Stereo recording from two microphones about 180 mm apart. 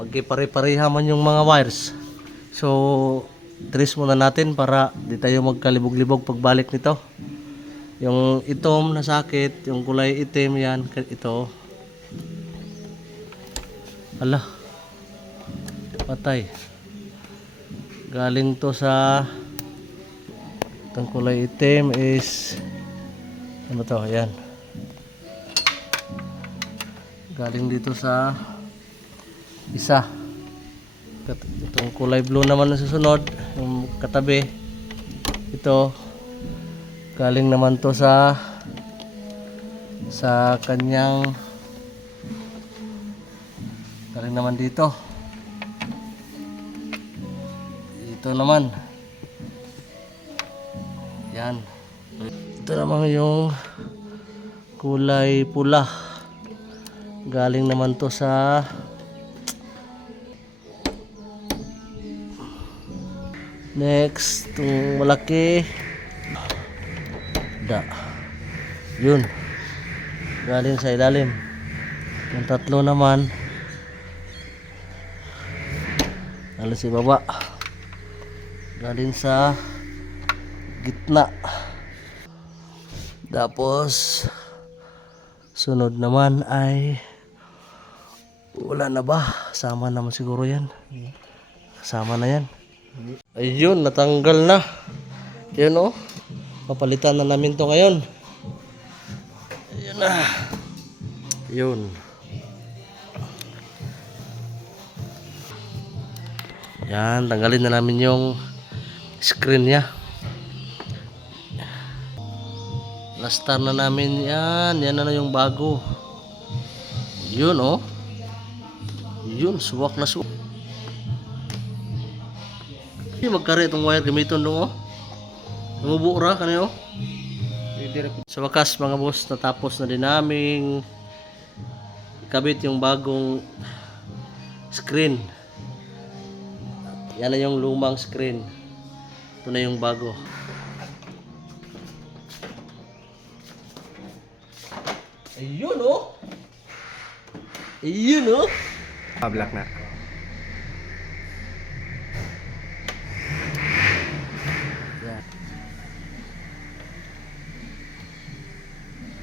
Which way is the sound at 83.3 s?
15° left (ahead or behind).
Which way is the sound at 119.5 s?
25° right (ahead or behind).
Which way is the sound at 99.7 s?
30° right (ahead or behind).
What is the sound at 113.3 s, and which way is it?
A man's voice, 25° right (ahead or behind).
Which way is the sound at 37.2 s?
15° left (ahead or behind).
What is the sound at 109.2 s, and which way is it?
Speech, 15° right (ahead or behind).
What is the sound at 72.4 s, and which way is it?
Speech, 5° right (ahead or behind).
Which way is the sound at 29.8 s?
15° left (ahead or behind).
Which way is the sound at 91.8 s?
Centre (ahead or behind).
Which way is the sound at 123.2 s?
10° right (ahead or behind).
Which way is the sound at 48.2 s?
25° left (ahead or behind).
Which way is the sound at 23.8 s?
5° left (ahead or behind).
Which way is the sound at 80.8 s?
15° left (ahead or behind).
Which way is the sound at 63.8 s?
Centre (ahead or behind).